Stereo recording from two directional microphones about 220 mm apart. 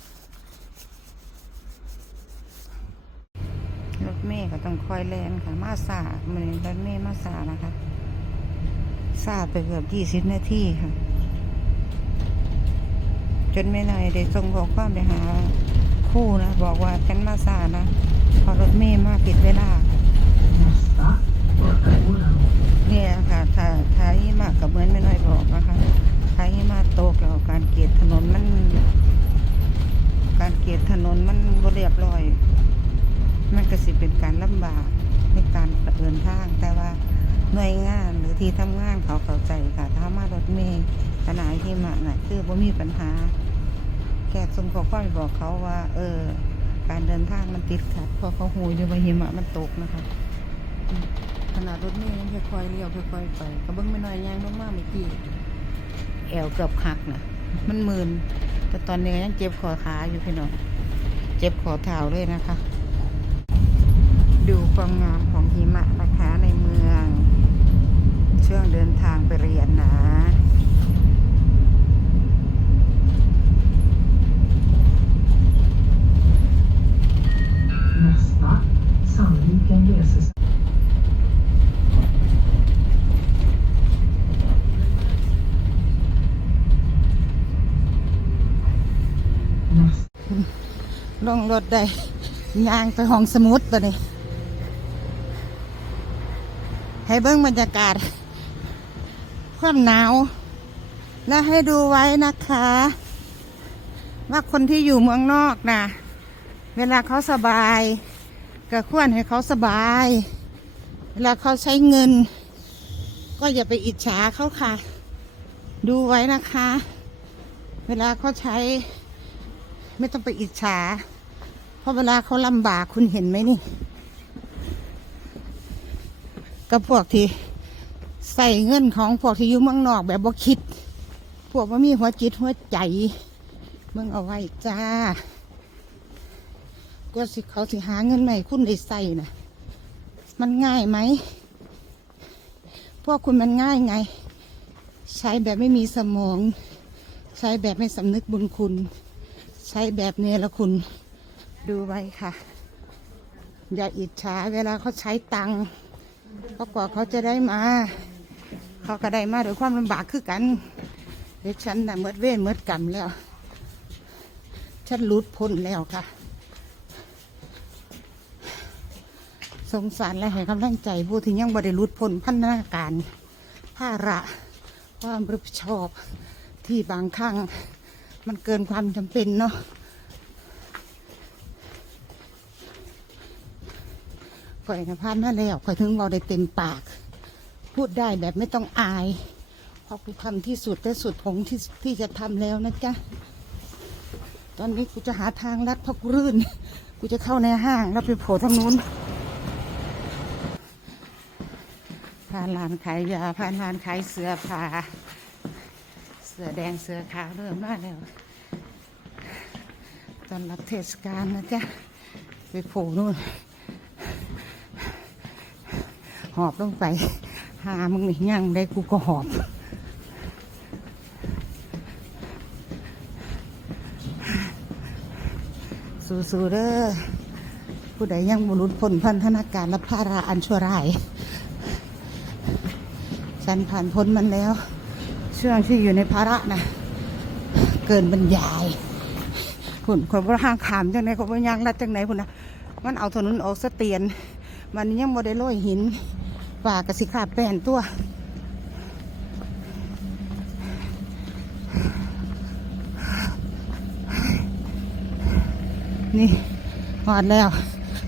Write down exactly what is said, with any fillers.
รถเมย์ก็ต้องคอยแลนค่ะมาสามันรถเมย์มาสานะคะสาไปเกือบยี่สิบนาทีค่ะจนไม่หน่อยได้ส่งบอกความไปหาคู่นะบอกว่าฉันมาสานะพอรถเมย์มาผิดเวลาเนี่ยค่ะถ้าถ้าหิมะกับเหมือนไม่น้อยบอกนะคะถ้าหิมะตกแล้วการเกลี่ยถนนมันการเกลี่ยถนนมันบ่เรียบร้อยมันก็สิเป็นการลำบากในการเดินทางแต่ว่าหน่วยงานหรือที่ทำงานเขาเข้าใจค่ะถ้ามารถเมล์ขนาดหิมะน่ะคือบ่มีปัญหาแค่ส่งข้อความบอกเขาว่าเออการเดินทางมันติดขัดเพราะเขาหูอยู่ว่าหิมะมันตกนะคะขนาดรถเมล์ยังค่อยๆเลี้ยวค่อยๆไปก็เบิ่งไม่น้อยย่างลงมาเมื่อกี้แอวเกือบหักนะมันมึนแต่ตอนนี้ยังเจ็บคอขาอยู่พี่น้องเจ็บคอเท้าเลยนะคะดูความงามของหิมะนะคะในเมืองช่วงเดินทางไปเรียนนะลงรถได้ย่างไปห้องสมุดตัวนี้ให้เบิ้งบรรยากาศความหนาวและให้ดูไว้นะคะว่าคนที่อยู่เมืองนอกนะเวลาเขาสบายก็ควรให้เขาสบายเวลาเขาใช้เงินก็อย่าไปอิจฉาเขาค่ะดูไว้นะคะเวลาเขาใช้ไม่ต้องไปอิจฉาเพราะเวลาเขาลำบากคุณเห็นไหมนี่กับพวกที่ใส่เงินของพวกที่อยู่เมืองนอกแบบบ่คิดพวกว่ามีหัวจิตหัวใจมึงเอาไว้จ้าก็สิเขาสิหาเงินใหม่คุณได้ใส่น่ะมันง่ายไหมพวกคุณมันง่ายไงใช้แบบไม่มีสมองใช้แบบไม่สำนึกบุญคุณใช้แบบเนรคุณดูไว้ค่ะอย่าอิจฉาเวลาเขาใช้ตังค์เพราะกว่าเขาจะได้มาเขาก็ได้มาด้วยความลำบากคือกันเด็กฉันน่ะเมื่อเว้นเมื่อกรรมแล้วฉันหลุดพ้นแล้วค่ะสงสารและให้กำลังใจผู้ที่ยังบ่ได้หลุดพ้นพันธนาการภาระความรับผิดชอบที่บางครั้งมันเกินความจำเป็นเนาะก่อยนะพลาดมาแล้วก่อยถึงเราได้เต็มปากพูดได้แบบไม่ต้องอายเพราะกูทำที่สุดแต่สุดของที่ที่จะทำแล้วนะจ๊ะตอนนี้กูจะหาทางลัดเพราะกูรื่นกูจะเข้าในห้างแล้วไปโผล่ทางนู้นผ่านร้านขายยาผ่านร้านขายเสื้อผ้าเสื้อแดงเสื้อขาวเริ่มมาแล้วตอนรับเทศกาลนะจ๊ะไปโผล่นู่นหอบลงไปหามึงนี่ยังได้กูก็หอบสู้ๆเด้อผู้ใดยังบุรุษพ้นพันธนาการและภาระอันชั่วร้ายฉันผ่านพ้นมันแล้วช่วงที่อยู่ในภาระนะเกินบรรยายหุ่นคนว่าห้างขามจังไหนคนว่ายังรัดจังไหนคุณนะมันเอาถนนออกสเตียนมันยังโมเดลโลยหินป่ากระสิขาแป้นตัวนี่หอดแล้ว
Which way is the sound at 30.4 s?
Centre (ahead or behind).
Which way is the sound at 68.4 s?
Centre (ahead or behind).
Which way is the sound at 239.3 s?
20° right (ahead or behind).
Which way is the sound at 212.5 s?
Centre (ahead or behind).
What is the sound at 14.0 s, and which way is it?
Speech, centre (ahead or behind).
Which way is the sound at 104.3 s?
15° right (ahead or behind).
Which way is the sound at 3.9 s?
Centre (ahead or behind).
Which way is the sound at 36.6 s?
Centre (ahead or behind).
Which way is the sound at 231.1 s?
15° right (ahead or behind).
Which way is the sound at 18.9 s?
15° right (ahead or behind).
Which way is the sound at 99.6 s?
30° right (ahead or behind).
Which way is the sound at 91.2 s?
25° right (ahead or behind).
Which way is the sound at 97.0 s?
15° right (ahead or behind).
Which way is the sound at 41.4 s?
15° right (ahead or behind).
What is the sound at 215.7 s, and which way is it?
Speech, 10° right (ahead or behind).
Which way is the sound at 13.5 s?
10° right (ahead or behind).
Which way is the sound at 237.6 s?
15° right (ahead or behind).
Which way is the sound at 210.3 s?
10° left (ahead or behind).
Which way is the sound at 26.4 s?
10° right (ahead or behind).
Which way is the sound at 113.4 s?
25° right (ahead or behind).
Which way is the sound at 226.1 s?
10° right (ahead or behind).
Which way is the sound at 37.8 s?
15° right (ahead or behind).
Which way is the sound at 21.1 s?
Centre (ahead or behind).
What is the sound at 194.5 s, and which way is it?
A woman's voice, 15° right (ahead or behind).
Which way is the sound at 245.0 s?
15° right (ahead or behind).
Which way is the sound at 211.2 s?
5° left (ahead or behind).